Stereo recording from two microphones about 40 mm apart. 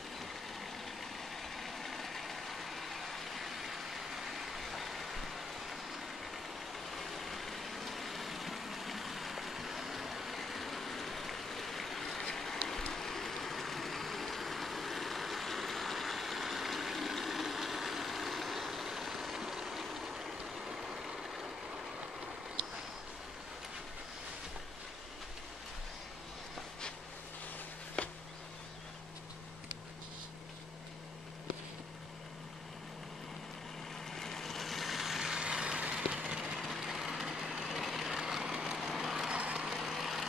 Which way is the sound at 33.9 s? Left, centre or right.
Centre.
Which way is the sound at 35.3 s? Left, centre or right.
Right.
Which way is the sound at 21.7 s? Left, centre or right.
Centre.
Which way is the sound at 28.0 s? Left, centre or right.
Left.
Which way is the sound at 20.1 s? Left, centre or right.
Centre.